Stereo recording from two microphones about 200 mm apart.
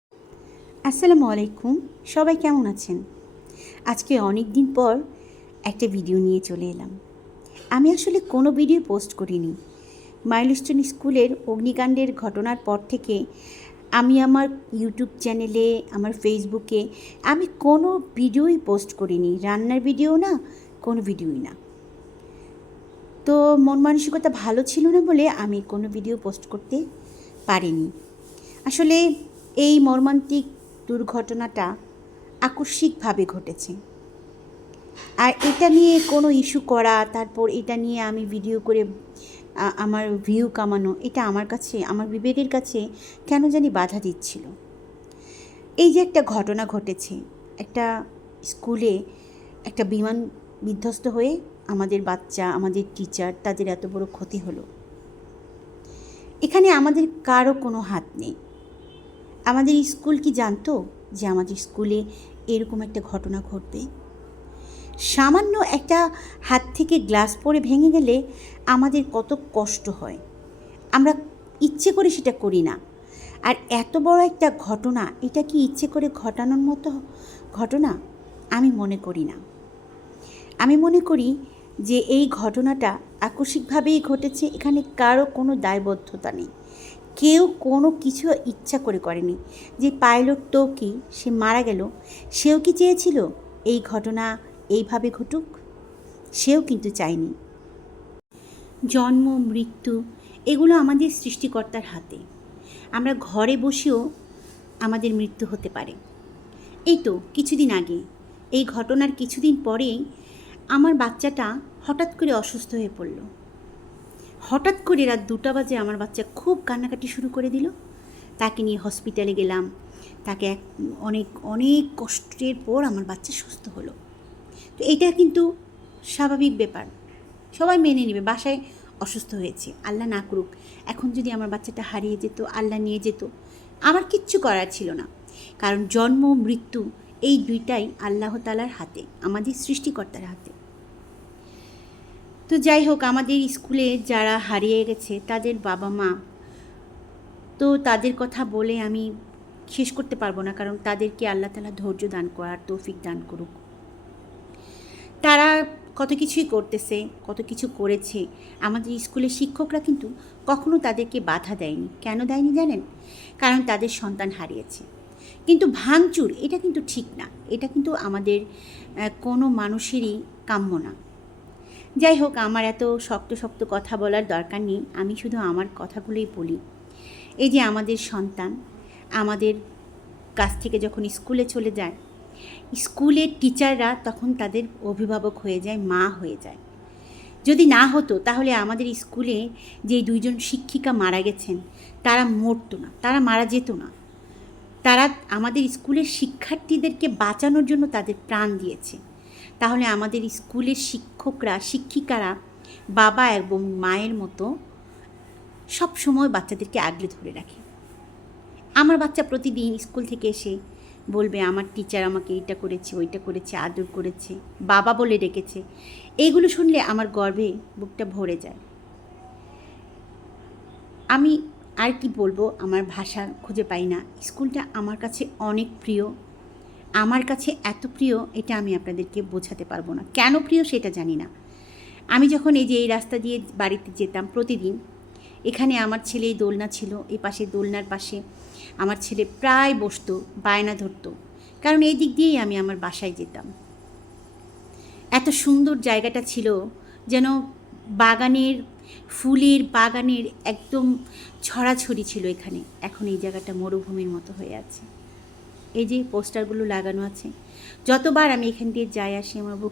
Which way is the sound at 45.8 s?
Centre (ahead or behind).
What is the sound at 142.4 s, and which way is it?
A woman's voice, centre (ahead or behind).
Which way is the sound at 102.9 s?
5° left (ahead or behind).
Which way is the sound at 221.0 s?
Centre (ahead or behind).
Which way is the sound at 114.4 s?
5° left (ahead or behind).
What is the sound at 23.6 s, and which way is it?
A woman's voice, centre (ahead or behind).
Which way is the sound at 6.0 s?
5° left (ahead or behind).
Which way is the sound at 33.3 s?
15° right (ahead or behind).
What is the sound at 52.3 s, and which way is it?
A woman's voice, 5° right (ahead or behind).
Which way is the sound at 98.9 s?
5° left (ahead or behind).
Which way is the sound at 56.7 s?
15° right (ahead or behind).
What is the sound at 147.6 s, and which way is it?
A woman's voice, centre (ahead or behind).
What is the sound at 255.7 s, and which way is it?
A woman's voice, 5° left (ahead or behind).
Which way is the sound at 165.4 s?
Centre (ahead or behind).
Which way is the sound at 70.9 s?
Centre (ahead or behind).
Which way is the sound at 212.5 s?
Centre (ahead or behind).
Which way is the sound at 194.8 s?
5° left (ahead or behind).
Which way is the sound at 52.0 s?
15° right (ahead or behind).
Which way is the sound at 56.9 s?
Centre (ahead or behind).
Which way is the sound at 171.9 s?
5° left (ahead or behind).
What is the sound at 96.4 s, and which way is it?
A woman's voice, centre (ahead or behind).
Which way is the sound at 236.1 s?
Centre (ahead or behind).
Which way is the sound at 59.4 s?
5° right (ahead or behind).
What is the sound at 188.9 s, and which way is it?
A woman's voice, centre (ahead or behind).